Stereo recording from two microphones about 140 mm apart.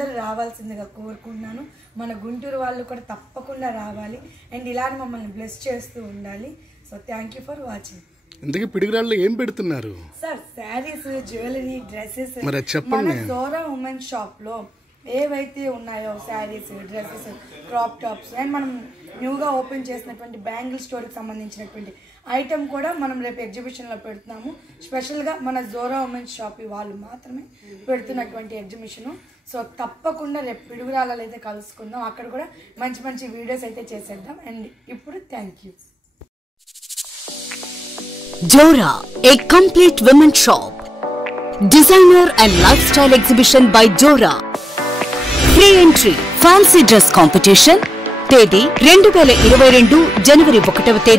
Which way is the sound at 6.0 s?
5° right (ahead or behind).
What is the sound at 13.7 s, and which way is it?
A woman's voice, 20° right (ahead or behind).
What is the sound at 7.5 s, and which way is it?
A woman's voice, 5° right (ahead or behind).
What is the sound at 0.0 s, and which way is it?
Speech, centre (ahead or behind).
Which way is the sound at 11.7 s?
10° right (ahead or behind).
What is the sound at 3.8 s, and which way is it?
Speech, centre (ahead or behind).